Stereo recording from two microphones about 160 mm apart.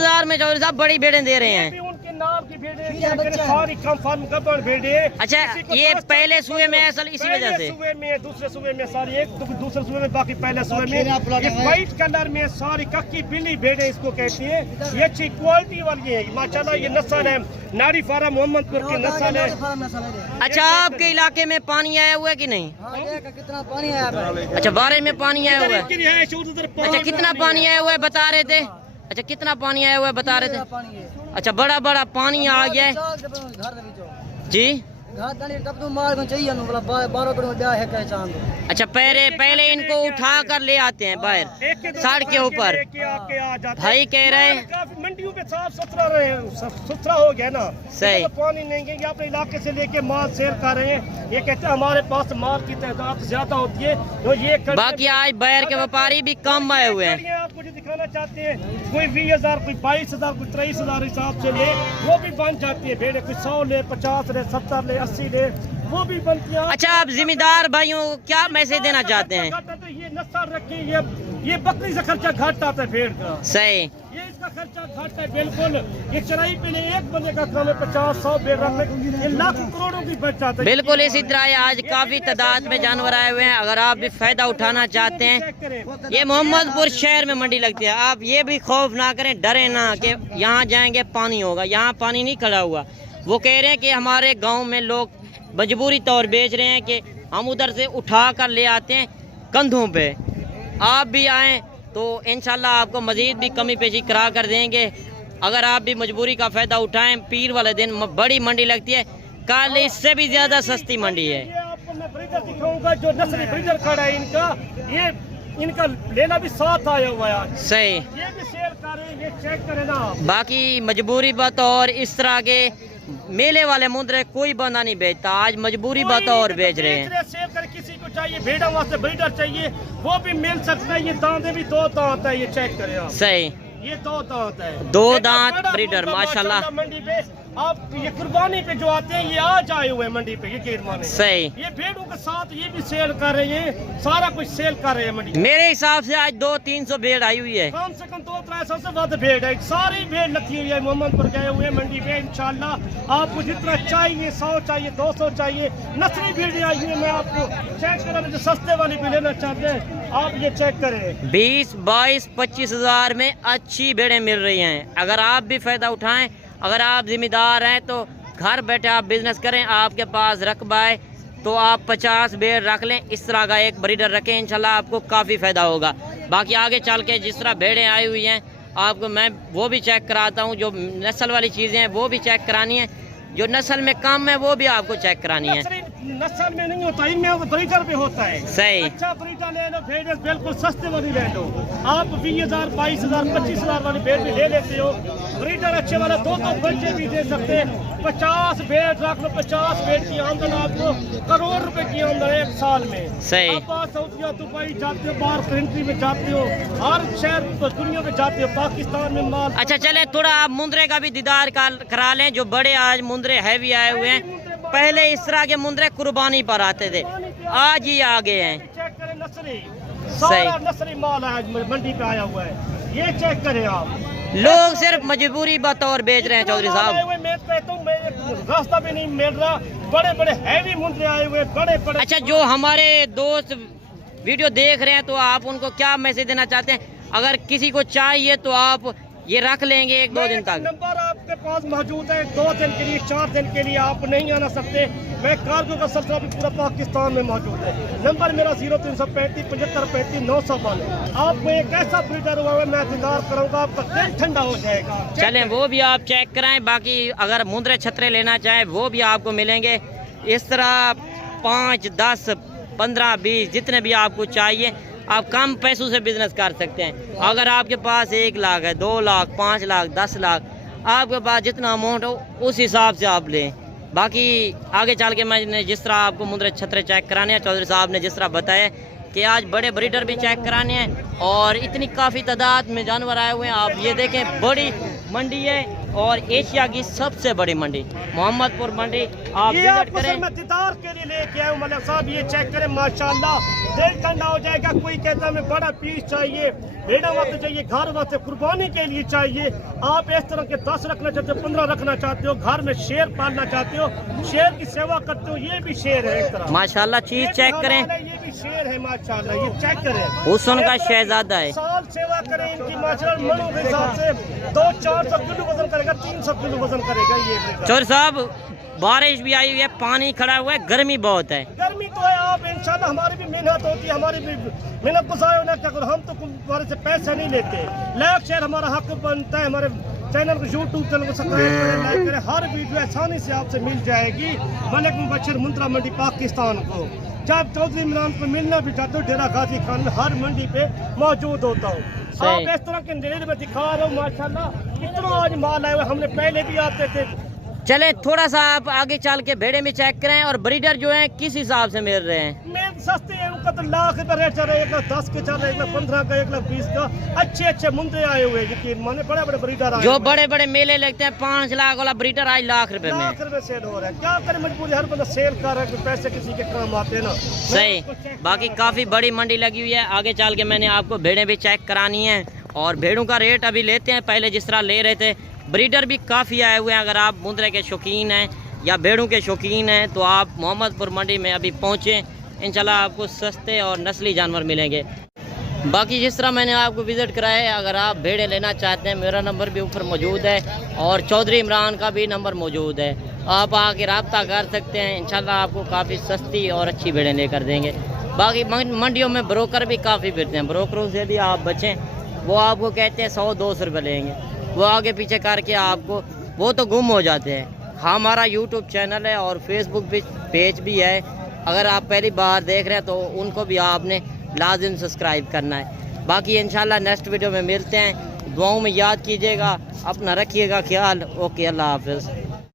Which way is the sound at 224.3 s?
20° right (ahead or behind).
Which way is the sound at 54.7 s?
25° right (ahead or behind).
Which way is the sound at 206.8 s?
Centre (ahead or behind).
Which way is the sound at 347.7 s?
20° right (ahead or behind).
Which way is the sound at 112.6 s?
15° left (ahead or behind).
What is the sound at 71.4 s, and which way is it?
Speech, 10° left (ahead or behind).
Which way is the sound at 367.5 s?
30° right (ahead or behind).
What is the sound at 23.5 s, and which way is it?
Speech, 5° right (ahead or behind).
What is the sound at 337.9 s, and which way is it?
Speech, 20° right (ahead or behind).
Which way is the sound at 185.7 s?
40° right (ahead or behind).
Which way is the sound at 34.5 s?
25° right (ahead or behind).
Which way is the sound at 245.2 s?
35° right (ahead or behind).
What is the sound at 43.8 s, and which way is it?
Speech, 25° right (ahead or behind).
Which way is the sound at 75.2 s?
35° left (ahead or behind).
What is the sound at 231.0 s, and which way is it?
A man's voice, 15° right (ahead or behind).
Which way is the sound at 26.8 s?
15° right (ahead or behind).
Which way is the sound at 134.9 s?
15° right (ahead or behind).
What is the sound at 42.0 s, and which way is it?
Speech, 20° right (ahead or behind).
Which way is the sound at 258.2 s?
25° right (ahead or behind).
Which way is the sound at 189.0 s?
25° right (ahead or behind).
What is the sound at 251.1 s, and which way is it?
Speech, 15° right (ahead or behind).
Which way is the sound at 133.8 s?
5° left (ahead or behind).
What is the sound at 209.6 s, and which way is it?
Speech, 20° right (ahead or behind).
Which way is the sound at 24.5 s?
15° right (ahead or behind).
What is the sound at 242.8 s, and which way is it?
Speech, 40° right (ahead or behind).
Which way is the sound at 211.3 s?
15° right (ahead or behind).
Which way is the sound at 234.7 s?
25° right (ahead or behind).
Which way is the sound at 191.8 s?
10° right (ahead or behind).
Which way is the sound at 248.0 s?
20° right (ahead or behind).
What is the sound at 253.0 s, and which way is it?
Speech, 15° right (ahead or behind).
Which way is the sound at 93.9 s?
25° right (ahead or behind).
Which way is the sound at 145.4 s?
15° right (ahead or behind).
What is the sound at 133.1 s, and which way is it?
Speech, 10° right (ahead or behind).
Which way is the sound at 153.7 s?
20° right (ahead or behind).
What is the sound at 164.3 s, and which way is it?
Speech, 15° right (ahead or behind).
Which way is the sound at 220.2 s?
15° right (ahead or behind).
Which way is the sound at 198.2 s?
5° right (ahead or behind).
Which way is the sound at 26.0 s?
90° right.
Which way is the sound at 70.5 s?
10° left (ahead or behind).